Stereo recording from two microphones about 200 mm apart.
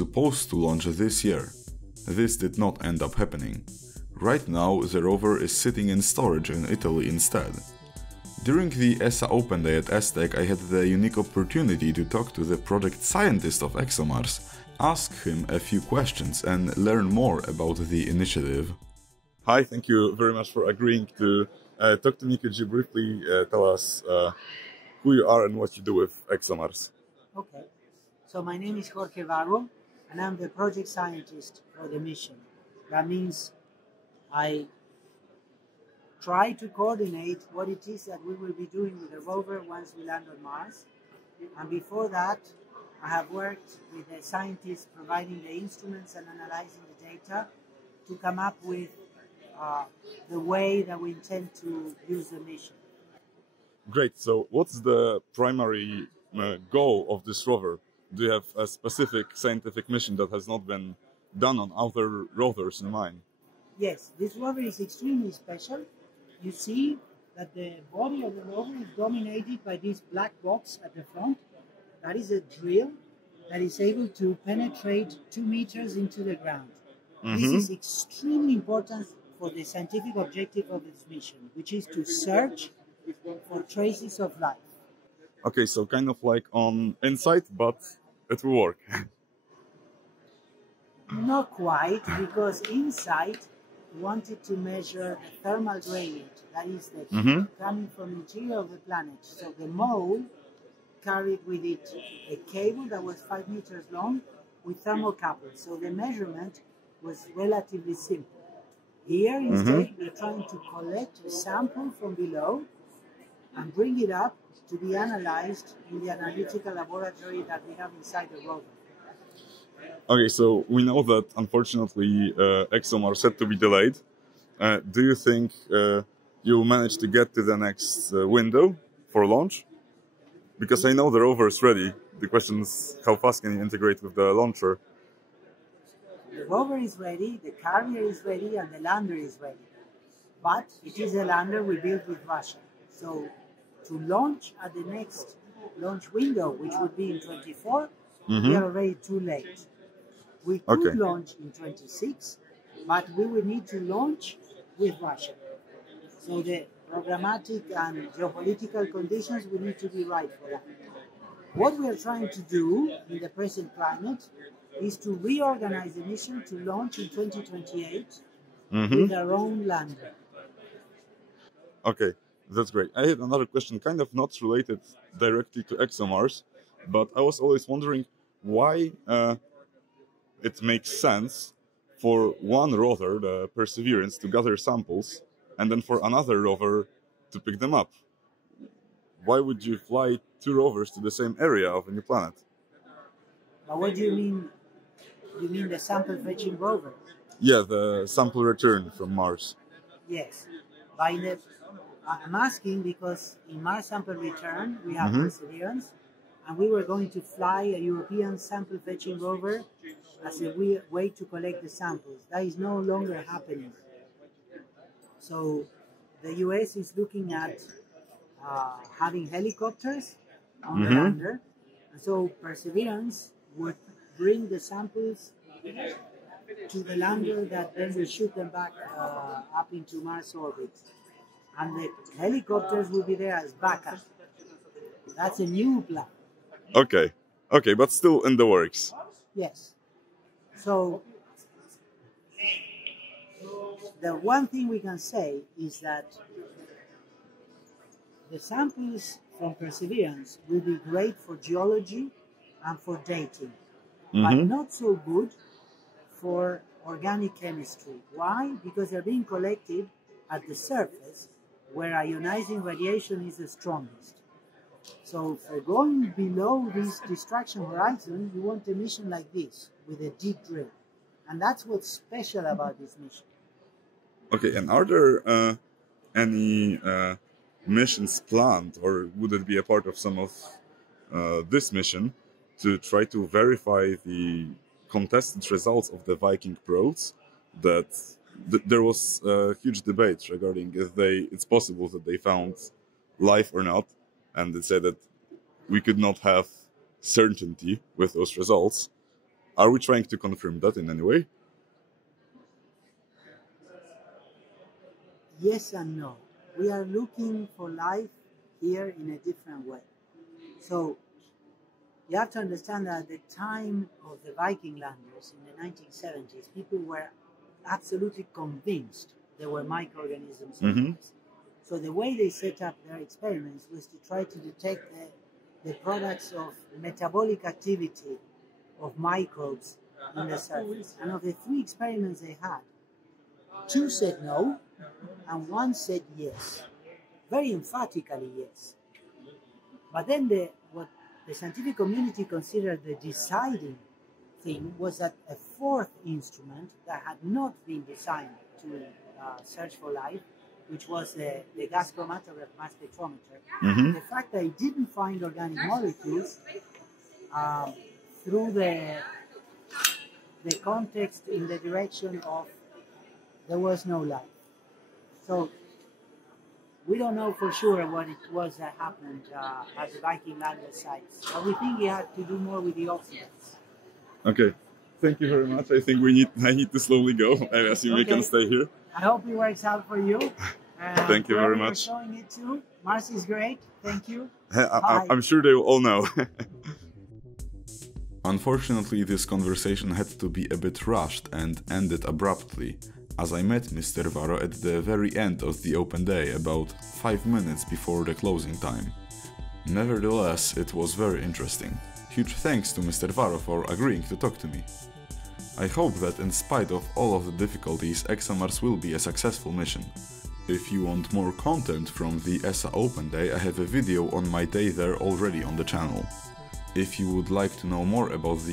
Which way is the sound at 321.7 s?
10° left (ahead or behind).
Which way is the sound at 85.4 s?
15° right (ahead or behind).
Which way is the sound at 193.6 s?
10° left (ahead or behind).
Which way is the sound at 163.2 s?
25° left (ahead or behind).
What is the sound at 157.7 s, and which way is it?
Speech, 15° left (ahead or behind).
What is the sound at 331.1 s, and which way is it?
Speech, 15° left (ahead or behind).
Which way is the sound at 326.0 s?
15° left (ahead or behind).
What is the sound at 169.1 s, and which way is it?
Speech, 30° left (ahead or behind).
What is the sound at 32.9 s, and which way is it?
Speech, 45° left (ahead or behind).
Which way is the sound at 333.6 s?
20° left (ahead or behind).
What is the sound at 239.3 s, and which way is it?
Speech, 20° left (ahead or behind).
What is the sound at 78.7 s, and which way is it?
Speech, 25° left (ahead or behind).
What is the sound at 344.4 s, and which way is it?
Speech, 25° left (ahead or behind).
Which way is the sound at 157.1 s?
25° left (ahead or behind).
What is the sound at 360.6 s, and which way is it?
Speech, 10° left (ahead or behind).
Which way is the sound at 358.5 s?
10° left (ahead or behind).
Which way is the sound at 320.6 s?
50° right (ahead or behind).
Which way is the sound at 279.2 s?
50° right (ahead or behind).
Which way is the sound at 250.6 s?
15° left (ahead or behind).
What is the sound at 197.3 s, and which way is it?
Speech, 25° right (ahead or behind).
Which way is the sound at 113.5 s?
15° left (ahead or behind).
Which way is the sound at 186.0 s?
35° right (ahead or behind).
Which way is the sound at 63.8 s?
15° left (ahead or behind).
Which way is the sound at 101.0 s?
15° left (ahead or behind).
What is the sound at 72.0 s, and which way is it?
Speech, 65° left (ahead or behind).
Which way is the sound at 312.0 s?
10° left (ahead or behind).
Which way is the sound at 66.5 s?
35° left (ahead or behind).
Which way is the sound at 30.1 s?
15° left (ahead or behind).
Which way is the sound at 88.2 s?
10° right (ahead or behind).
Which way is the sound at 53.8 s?
25° right (ahead or behind).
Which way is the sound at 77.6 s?
40° left (ahead or behind).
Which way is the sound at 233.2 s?
15° left (ahead or behind).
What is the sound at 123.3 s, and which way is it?
Speech, centre (ahead or behind).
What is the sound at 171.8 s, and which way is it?
A man's voice, 5° right (ahead or behind).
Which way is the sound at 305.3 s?
15° left (ahead or behind).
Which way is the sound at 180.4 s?
35° right (ahead or behind).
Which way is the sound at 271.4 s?
20° left (ahead or behind).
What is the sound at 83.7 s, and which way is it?
Speech, 30° left (ahead or behind).